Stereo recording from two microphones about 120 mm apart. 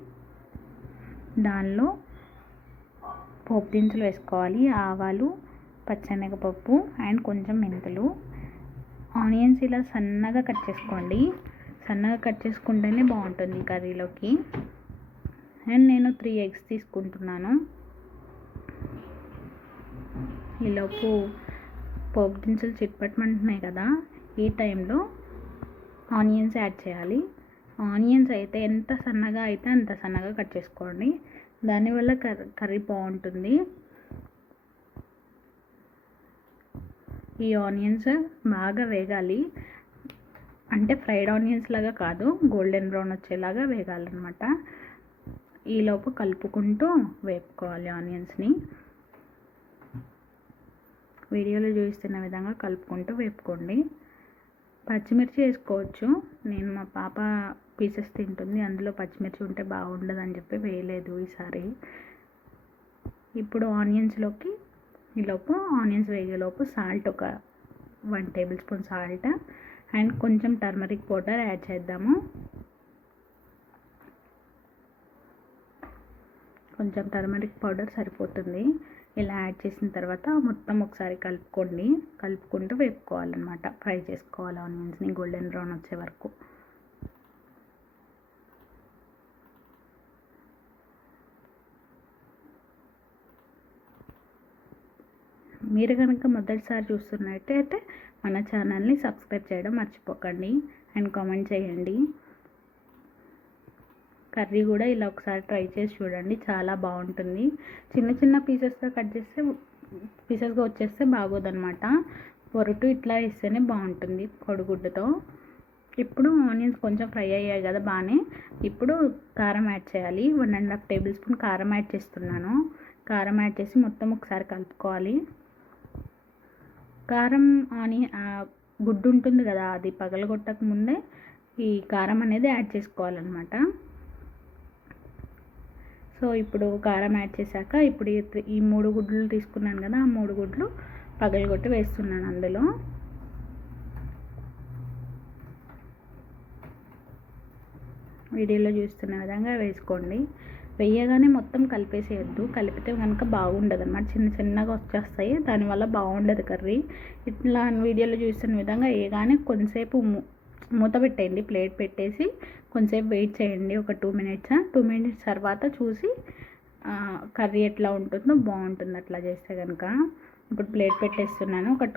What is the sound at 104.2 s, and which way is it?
Speech, 20° left (ahead or behind).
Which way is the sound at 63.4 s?
20° left (ahead or behind).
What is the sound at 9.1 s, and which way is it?
A woman's voice, 10° left (ahead or behind).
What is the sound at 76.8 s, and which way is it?
A woman's voice, 15° left (ahead or behind).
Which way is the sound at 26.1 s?
15° left (ahead or behind).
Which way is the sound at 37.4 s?
20° left (ahead or behind).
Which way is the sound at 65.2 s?
15° left (ahead or behind).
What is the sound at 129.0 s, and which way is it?
A woman's voice, 15° left (ahead or behind).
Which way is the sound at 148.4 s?
15° left (ahead or behind).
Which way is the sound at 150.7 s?
15° left (ahead or behind).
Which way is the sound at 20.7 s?
20° left (ahead or behind).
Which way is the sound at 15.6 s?
15° left (ahead or behind).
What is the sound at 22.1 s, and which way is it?
A woman's voice, 20° left (ahead or behind).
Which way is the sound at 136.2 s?
20° left (ahead or behind).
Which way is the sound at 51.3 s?
15° left (ahead or behind).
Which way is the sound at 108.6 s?
25° left (ahead or behind).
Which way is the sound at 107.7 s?
15° left (ahead or behind).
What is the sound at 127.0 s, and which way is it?
A woman's voice, 15° left (ahead or behind).